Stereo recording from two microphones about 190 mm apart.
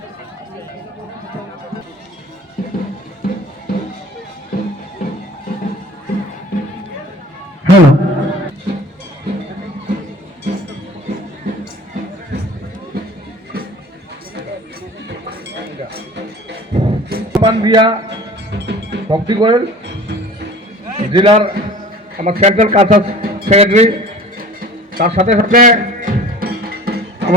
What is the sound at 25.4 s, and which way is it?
Music, 45° right (ahead or behind).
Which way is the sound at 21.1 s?
30° right (ahead or behind).